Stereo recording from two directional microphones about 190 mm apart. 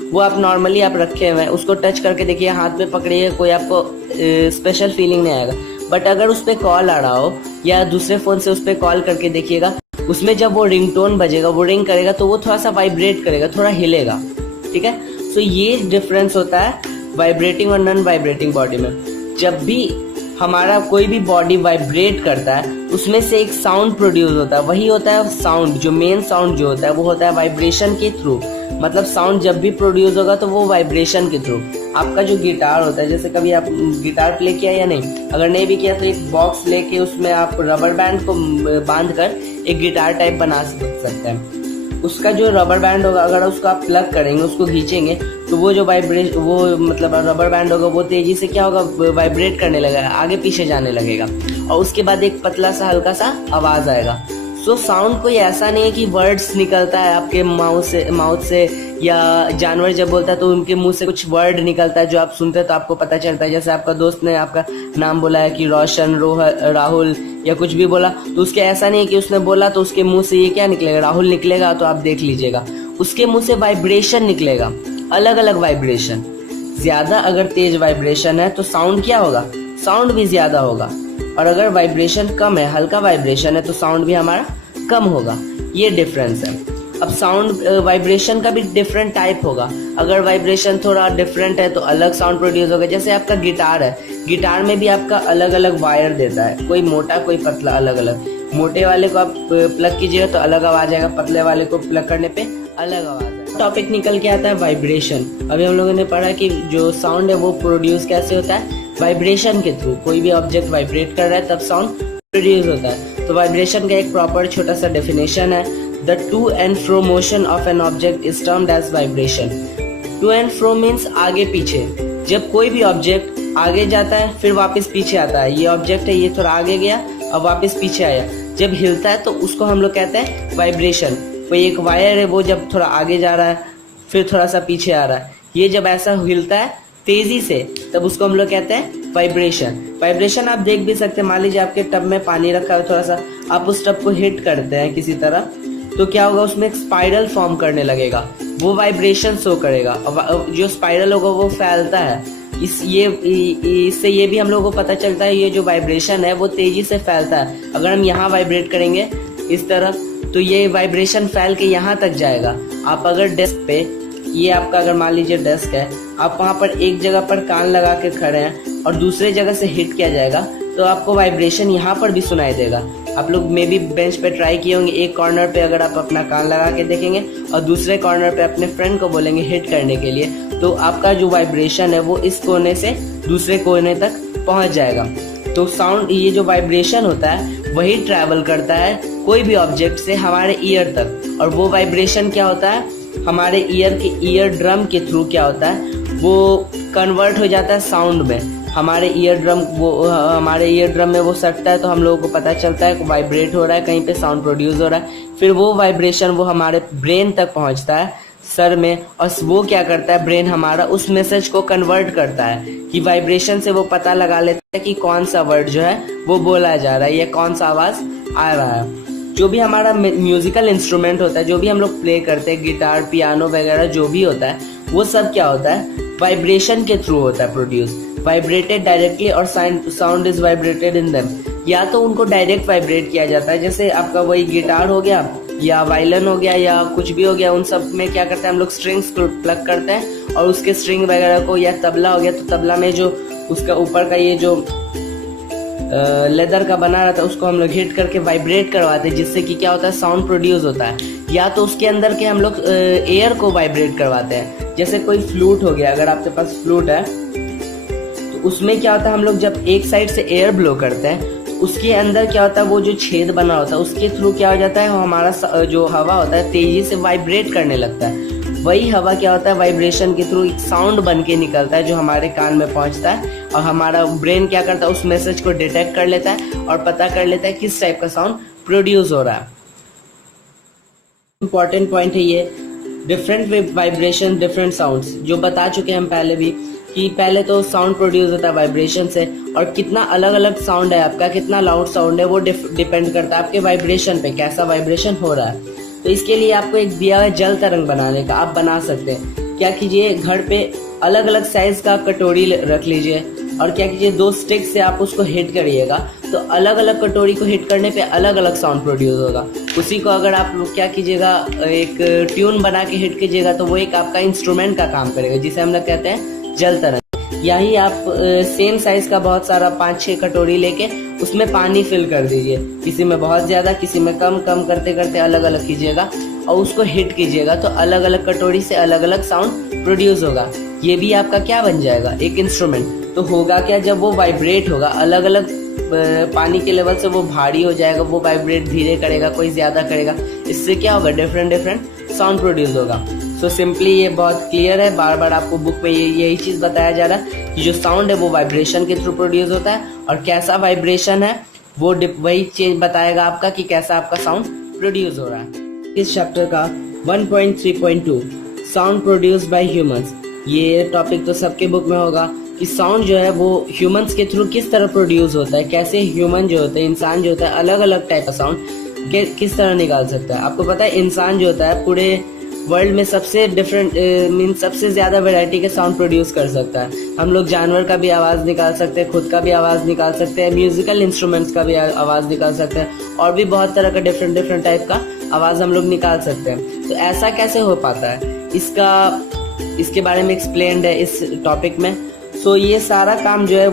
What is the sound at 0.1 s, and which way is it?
Speech, 30° left (ahead or behind).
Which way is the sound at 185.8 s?
35° left (ahead or behind).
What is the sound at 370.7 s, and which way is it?
Speech, 35° left (ahead or behind).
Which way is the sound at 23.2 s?
30° left (ahead or behind).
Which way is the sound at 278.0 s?
35° left (ahead or behind).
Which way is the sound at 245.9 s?
30° left (ahead or behind).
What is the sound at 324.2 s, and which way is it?
Speech, 35° left (ahead or behind).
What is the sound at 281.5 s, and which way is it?
Speech, 30° left (ahead or behind).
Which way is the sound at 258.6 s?
35° left (ahead or behind).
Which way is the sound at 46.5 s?
35° left (ahead or behind).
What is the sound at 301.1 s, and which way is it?
Speech, 30° left (ahead or behind).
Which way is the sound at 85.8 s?
35° left (ahead or behind).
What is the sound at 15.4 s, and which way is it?
Speech, 30° left (ahead or behind).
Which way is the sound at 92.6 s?
35° left (ahead or behind).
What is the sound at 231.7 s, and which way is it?
Speech, 40° left (ahead or behind).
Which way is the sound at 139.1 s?
35° left (ahead or behind).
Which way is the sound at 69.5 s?
30° left (ahead or behind).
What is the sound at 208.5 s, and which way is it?
A man's voice, 35° left (ahead or behind).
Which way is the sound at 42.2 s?
30° left (ahead or behind).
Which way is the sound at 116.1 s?
40° left (ahead or behind).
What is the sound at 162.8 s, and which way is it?
Speech, 40° left (ahead or behind).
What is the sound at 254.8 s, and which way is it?
Speech, 35° left (ahead or behind).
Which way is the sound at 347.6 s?
35° left (ahead or behind).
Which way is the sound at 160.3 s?
40° left (ahead or behind).